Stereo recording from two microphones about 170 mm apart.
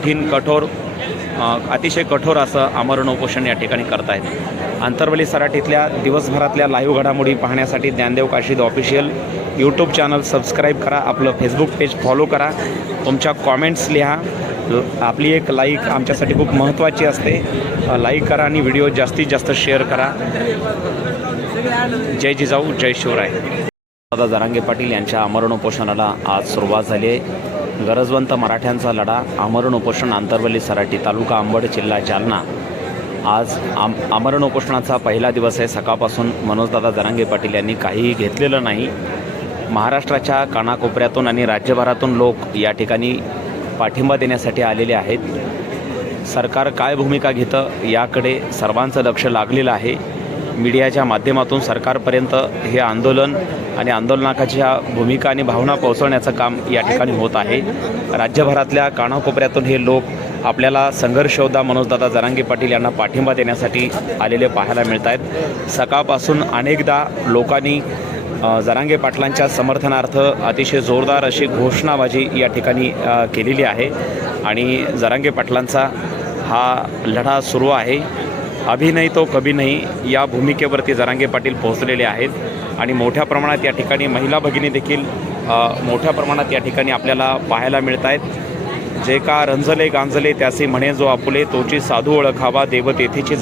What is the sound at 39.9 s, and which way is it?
Speech, 10° right (ahead or behind).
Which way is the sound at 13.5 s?
5° right (ahead or behind).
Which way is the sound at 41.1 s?
Centre (ahead or behind).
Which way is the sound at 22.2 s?
Centre (ahead or behind).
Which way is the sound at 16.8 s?
15° right (ahead or behind).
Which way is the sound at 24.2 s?
20° right (ahead or behind).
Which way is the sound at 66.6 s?
10° right (ahead or behind).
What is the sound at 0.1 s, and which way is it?
A man's voice, 5° right (ahead or behind).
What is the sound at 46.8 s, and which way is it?
A man's voice, 5° right (ahead or behind).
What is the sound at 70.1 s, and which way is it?
Speech, 5° right (ahead or behind).